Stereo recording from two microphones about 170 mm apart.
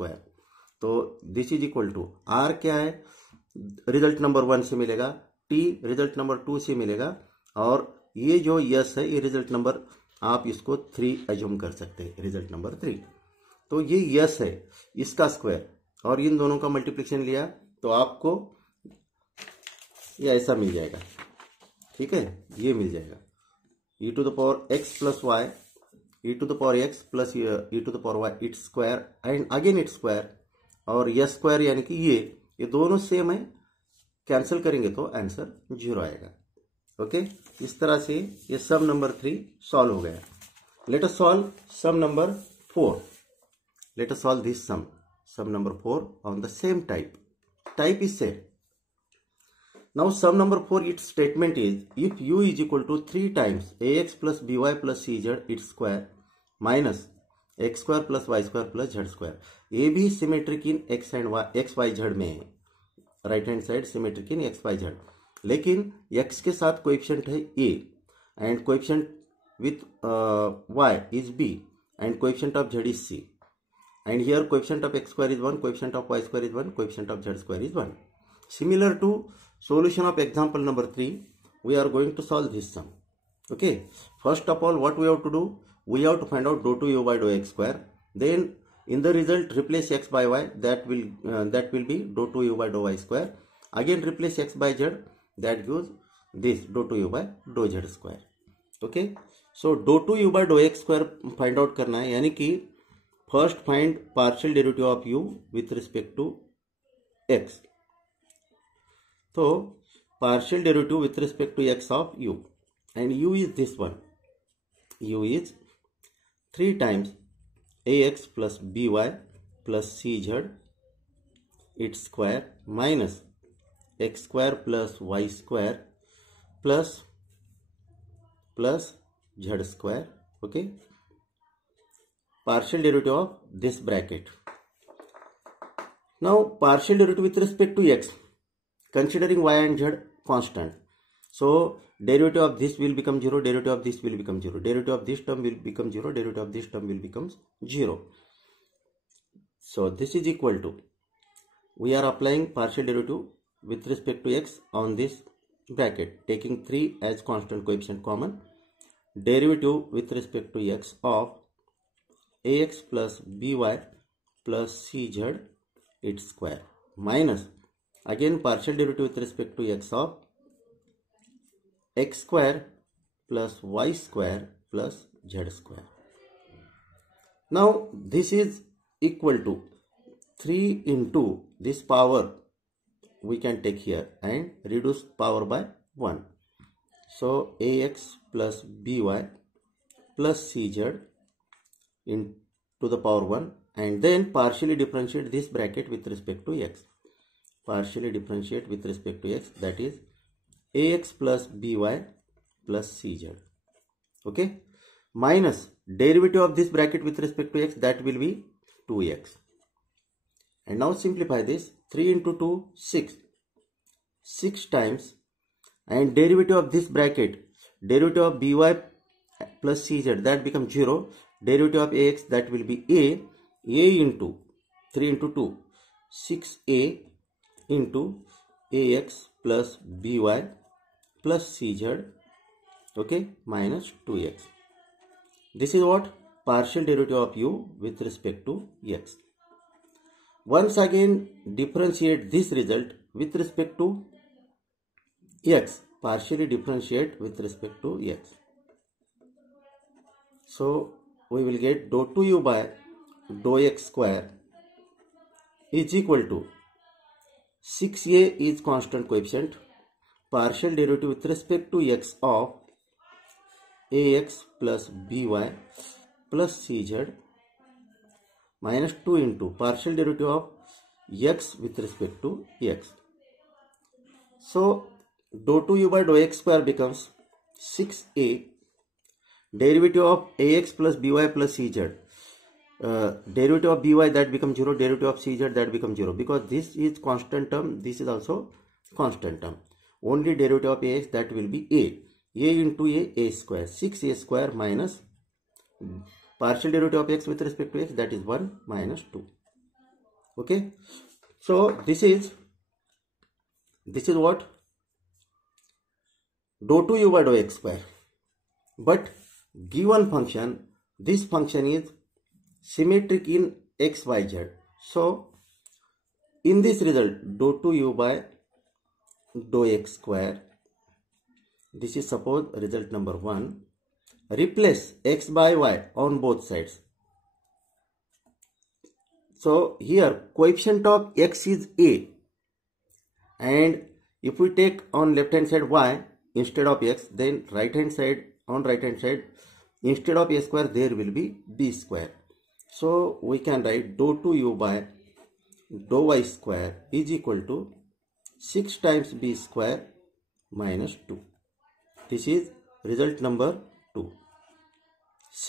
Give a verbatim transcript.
Square. तो this is equal to are क्या है, रिजल्ट नंबर वन से मिलेगा, टी रिजल्ट नंबर टू से मिलेगा, और ये जो यस है ये रिजल्ट नंबर, आप इसको थ्री एज्यूम कर सकते हैं, रिजल्ट नंबर थ्री। तो ये यस है इसका स्क्वायर और इन दोनों का मल्टीप्लिकेशन लिया तो आपको ये ऐसा मिल जाएगा, ठीक है, ये मिल जाएगा e to the power x plus Y, e to the power x plus e to the power why its square and again its square, और यस स्क्वायर यानी कि ये ये दोनों सेम है, कैंसिल करेंगे तो आंसर जीरो आएगा। ओके, इस तरह से ये सम नंबर थ्री सॉल्व हो गया। Let us solve some number four. Let us solve this some some number four on the same type type is same. Now sum number four, its statement is if u is equal to three times ax plus by plus cz its square minus x square plus y square plus z square, ये भी symmetric in x and y x y z में है, right hand side symmetric इन x y z, लेकिन x के साथ coefficient है a and coefficient with y is b and coefficient of z is c, and here coefficient of x square is one, coefficient of y square is one, coefficient of z square is one. Similar to solution of example number three, we are going to solve this sum. Okay, first of all what we have to do, we have to find out dou two u by dou x square, then in the result replace x by y, that will uh, that will be dou two u by dou y square, again replace x by z, that gives this dou two u by dou z square. Okay, so dou two u by dou x square find out करना है, यानी कि first find partial derivative of u with respect to x. तो partial derivative with respect to x of u, and u is this one, u is three times ax plus by plus cz its square minus x square plus y square plus plus z square. Okay, partial derivative of this bracket. Now partial derivative with respect to x, considering y and z constant, so derivative of this will become zero, derivative of this will become zero, derivative of this term will become zero, derivative of this term will become zero. So this is equal to, we are applying partial derivative with respect to x on this bracket, taking three as constant coefficient common, derivative with respect to x of ax plus by plus cz its square minus again partial derivative with respect to x of x square plus y square plus z square. Now this is equal to three into this power we can take here and reduce power by one. So ax plus by plus cz into the power one, and then partially differentiate this bracket with respect to x. Partially differentiate with respect to x, that is ax plus by plus cz. Okay, minus derivative of this bracket with respect to x, that will be two x. And now simplify this. Three into two, six. six times, and derivative of this bracket, derivative of by plus cz, that becomes zero. Derivative of ax, that will be a. A into three into two, six a into ax plus by plus cz, okay, minus two x. This is what? Partial derivative of u with respect to x. Once again differentiate this result with respect to x. Partially differentiate with respect to x. So we will get dou two u by dou x square is equal to six a is constant coefficient, partial derivative with respect to x of ax plus by plus cz minus two into partial derivative of x with respect to x. So dou two u by dou x square becomes six a, derivative of ax plus by plus cz, uh, derivative of by, that becomes zero, derivative of cz, that becomes zero, because this is constant term, this is also constant term. Only derivative of ax, that will be a, a into a, a square, six a square minus partial derivative of x with respect to x, that is one minus two. Okay, so this is this is what? Dou two u by dou x square. But given function, this function is symmetric in x, y, z. So in this result, dou two u by dou x square, this is suppose result number one. Replace x by y on both sides. So here coefficient of x is a, and if we take on left hand side y instead of x, then right hand side, on right hand side instead of a square there will be b square. So we can write dou two u by dou y square is equal to six times b square minus two. This is result number two.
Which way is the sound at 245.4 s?
30° right (ahead or behind).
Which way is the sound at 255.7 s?
30° right (ahead or behind).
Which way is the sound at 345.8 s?
30° right (ahead or behind).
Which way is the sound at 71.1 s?
25° right (ahead or behind).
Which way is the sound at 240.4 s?
30° right (ahead or behind).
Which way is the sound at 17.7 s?
40° right (ahead or behind).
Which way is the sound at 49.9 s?
25° right (ahead or behind).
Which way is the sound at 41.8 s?
40° right (ahead or behind).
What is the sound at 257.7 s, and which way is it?
Speech, 35° right (ahead or behind).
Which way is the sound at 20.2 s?
25° right (ahead or behind).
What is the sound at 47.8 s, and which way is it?
Speech, 20° right (ahead or behind).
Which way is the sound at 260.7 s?
30° right (ahead or behind).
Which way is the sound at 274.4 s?
25° right (ahead or behind).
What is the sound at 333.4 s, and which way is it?
Speech, 25° right (ahead or behind).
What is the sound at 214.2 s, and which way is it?
Speech, 30° right (ahead or behind).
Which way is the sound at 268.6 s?
30° right (ahead or behind).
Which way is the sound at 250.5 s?
30° right (ahead or behind).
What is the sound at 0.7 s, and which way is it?
Speech, 25° right (ahead or behind).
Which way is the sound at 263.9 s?
30° right (ahead or behind).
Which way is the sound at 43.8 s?
20° right (ahead or behind).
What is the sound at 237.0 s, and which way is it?
Speech, 30° right (ahead or behind).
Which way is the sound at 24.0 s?
25° right (ahead or behind).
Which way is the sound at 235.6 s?
30° right (ahead or behind).